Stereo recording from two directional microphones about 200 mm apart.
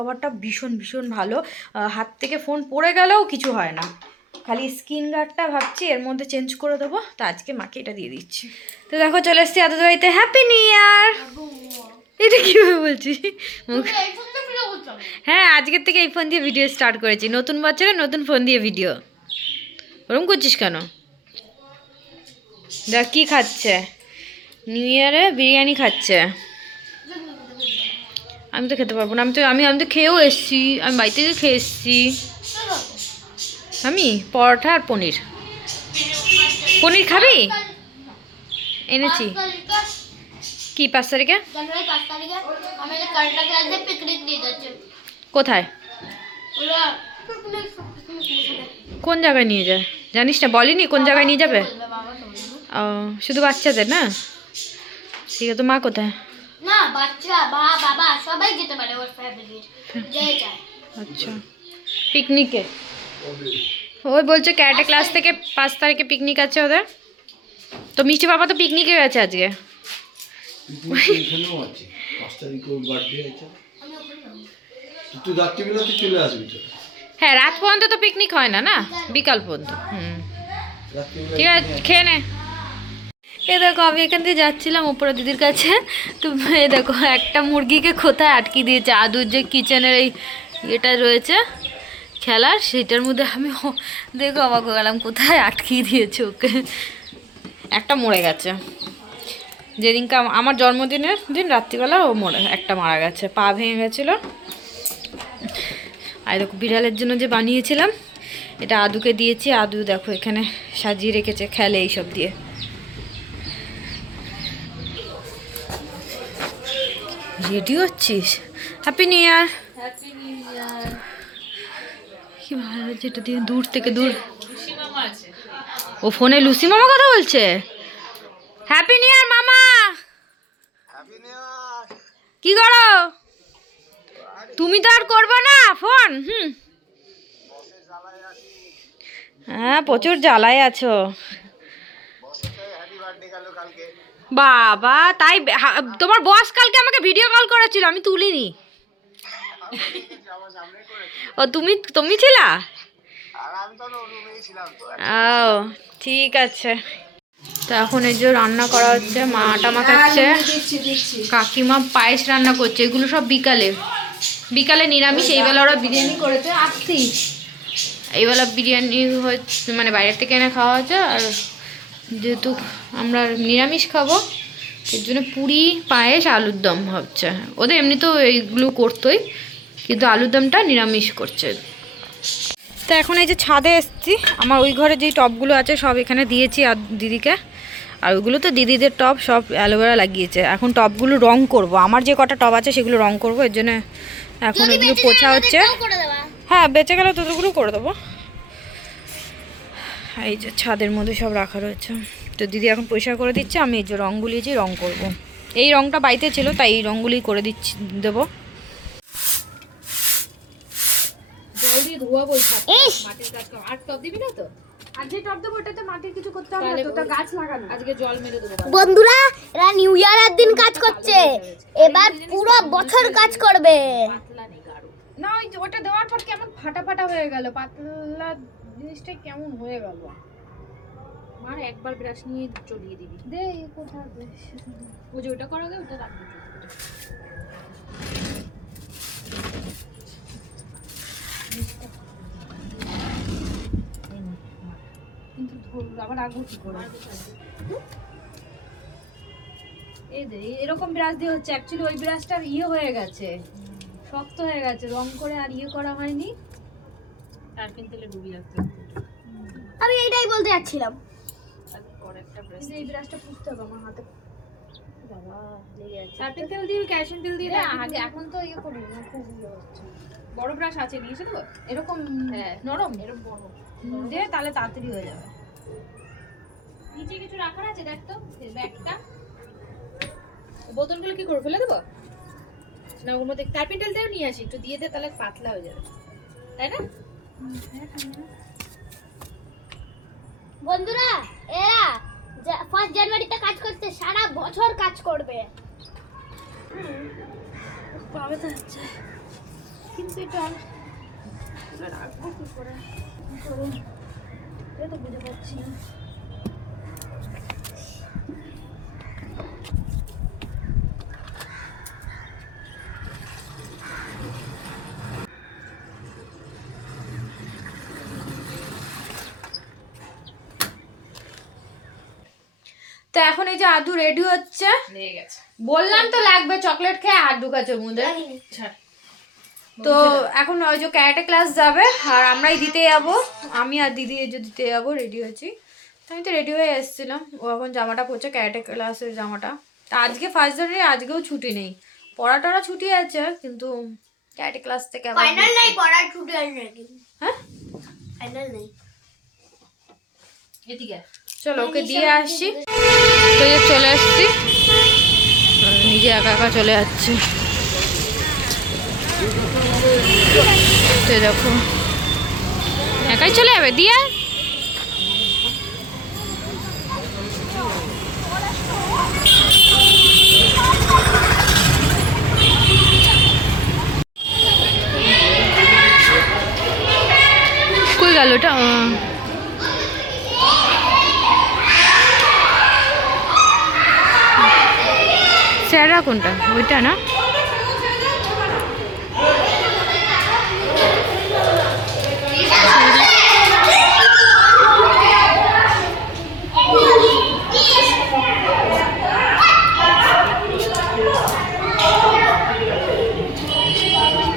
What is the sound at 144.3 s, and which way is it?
A woman's voice, 5° left (ahead or behind).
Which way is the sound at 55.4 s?
5° left (ahead or behind).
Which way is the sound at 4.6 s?
10° left (ahead or behind).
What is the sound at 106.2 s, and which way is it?
A woman's voice, 5° left (ahead or behind).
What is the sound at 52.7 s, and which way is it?
Speech, 5° left (ahead or behind).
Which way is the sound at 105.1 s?
Centre (ahead or behind).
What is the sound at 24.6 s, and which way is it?
Speech, centre (ahead or behind).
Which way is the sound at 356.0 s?
Centre (ahead or behind).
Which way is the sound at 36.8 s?
5° left (ahead or behind).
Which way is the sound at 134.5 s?
10° left (ahead or behind).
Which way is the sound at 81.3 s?
5° left (ahead or behind).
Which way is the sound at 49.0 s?
5° left (ahead or behind).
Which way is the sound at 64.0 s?
15° left (ahead or behind).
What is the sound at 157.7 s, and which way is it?
A woman's voice, 5° right (ahead or behind).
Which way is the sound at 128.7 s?
10° left (ahead or behind).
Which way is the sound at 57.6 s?
25° left (ahead or behind).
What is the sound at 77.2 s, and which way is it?
A child's voice, 5° left (ahead or behind).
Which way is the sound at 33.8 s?
5° left (ahead or behind).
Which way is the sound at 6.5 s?
5° left (ahead or behind).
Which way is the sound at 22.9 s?
Centre (ahead or behind).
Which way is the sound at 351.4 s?
5° left (ahead or behind).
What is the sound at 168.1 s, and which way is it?
A woman's voice, 5° left (ahead or behind).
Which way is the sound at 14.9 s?
Centre (ahead or behind).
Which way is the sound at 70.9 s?
5° left (ahead or behind).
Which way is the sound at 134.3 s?
10° right (ahead or behind).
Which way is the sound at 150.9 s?
10° left (ahead or behind).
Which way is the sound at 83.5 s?
Centre (ahead or behind).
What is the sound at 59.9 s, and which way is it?
Speech, 5° left (ahead or behind).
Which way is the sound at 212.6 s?
35° right (ahead or behind).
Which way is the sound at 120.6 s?
5° left (ahead or behind).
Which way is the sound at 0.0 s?
Centre (ahead or behind).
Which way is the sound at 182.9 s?
Centre (ahead or behind).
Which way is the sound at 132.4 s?
5° left (ahead or behind).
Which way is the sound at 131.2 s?
10° right (ahead or behind).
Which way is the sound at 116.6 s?
5° left (ahead or behind).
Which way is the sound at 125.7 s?
5° left (ahead or behind).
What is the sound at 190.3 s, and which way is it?
A woman's voice, centre (ahead or behind).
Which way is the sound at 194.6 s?
45° left (ahead or behind).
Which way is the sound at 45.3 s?
5° left (ahead or behind).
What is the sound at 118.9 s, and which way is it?
Speech, 5° left (ahead or behind).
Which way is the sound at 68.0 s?
5° left (ahead or behind).